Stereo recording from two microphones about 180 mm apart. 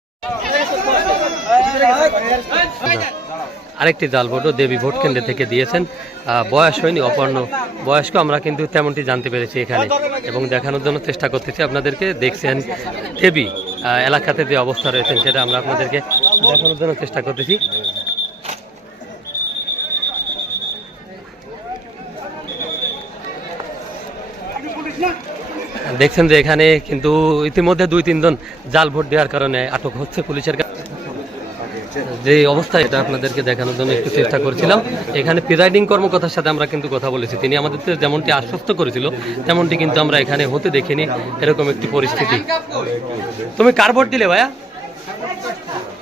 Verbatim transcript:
আরেকটি জাল ভোটও দেবী ভোট কেন্দ্র থেকে দিয়েছেন, বয়স হয়নি, অপর্ণ বয়স্ক, আমরা কিন্তু তেমনটি জানতে পেরেছি এখানে এবং দেখানোর জন্য চেষ্টা করতেছি আপনাদেরকে। দেখছেন দেবী এলাকাতে যে অবস্থা রয়েছেন সেটা আমরা আপনাদেরকে দেখানোর জন্য চেষ্টা করতেছি। দেখছেন যে এখানে কিন্তু ইতিমধ্যে দুই তিনজন জাল ভোট দেওয়ার কারণে আটক হচ্ছে পুলিশের কাছে। যে অবস্থা এটা আপনাদেরকে দেখানোর জন্য একটু চেষ্টা করছিলাম। এখানে প্রিজাইডিং কর্মকর্তার সাথে আমরা কিন্তু কথা বলেছি, তিনি আমাদের যেমনটি আশ্বস্ত করেছিল তেমনটি কিন্তু আমরা এখানে হতে দেখিনি, এরকম একটি পরিস্থিতি। তুমি কার ভোট দিলে ভাইয়া?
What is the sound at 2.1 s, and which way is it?
Speech, 35° right (ahead or behind).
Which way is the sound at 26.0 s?
Centre (ahead or behind).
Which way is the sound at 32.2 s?
Centre (ahead or behind).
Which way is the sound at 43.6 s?
Centre (ahead or behind).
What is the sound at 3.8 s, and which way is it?
A man's voice, centre (ahead or behind).